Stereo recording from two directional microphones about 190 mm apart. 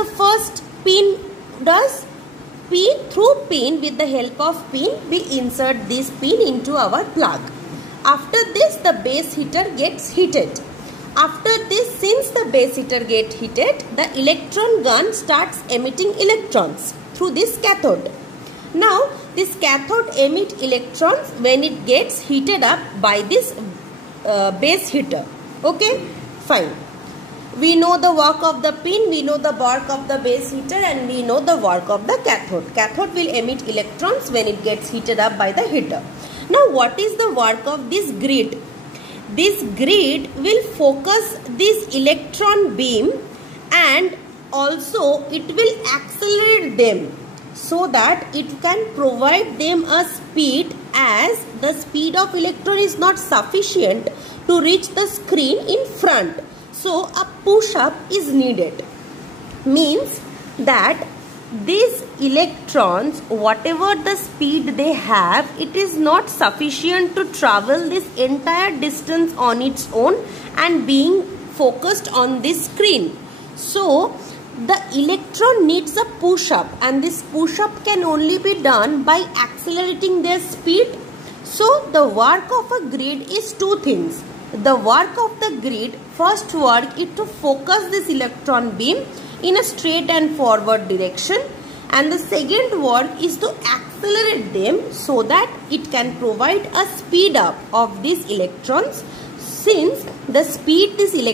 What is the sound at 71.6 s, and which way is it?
A woman's voice, 30° right (ahead or behind).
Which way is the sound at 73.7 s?
25° right (ahead or behind).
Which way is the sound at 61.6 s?
10° right (ahead or behind).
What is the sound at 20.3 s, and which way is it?
A woman's voice, 25° right (ahead or behind).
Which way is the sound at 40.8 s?
30° right (ahead or behind).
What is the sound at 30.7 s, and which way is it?
A woman's voice, 35° right (ahead or behind).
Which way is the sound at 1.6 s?
25° right (ahead or behind).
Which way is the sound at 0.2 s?
20° right (ahead or behind).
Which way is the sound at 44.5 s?
20° right (ahead or behind).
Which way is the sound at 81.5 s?
20° right (ahead or behind).